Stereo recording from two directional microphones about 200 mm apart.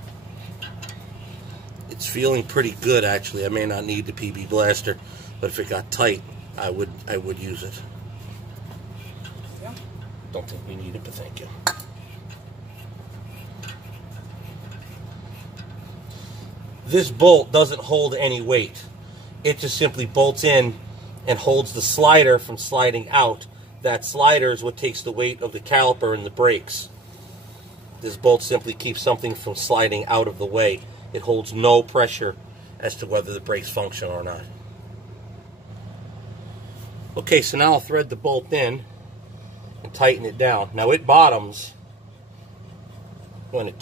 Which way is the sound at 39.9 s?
40° right (ahead or behind).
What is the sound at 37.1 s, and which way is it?
Speech, 45° right (ahead or behind).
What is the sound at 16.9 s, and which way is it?
Speech, 20° right (ahead or behind).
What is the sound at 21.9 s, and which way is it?
Speech, 25° right (ahead or behind).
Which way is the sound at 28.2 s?
25° right (ahead or behind).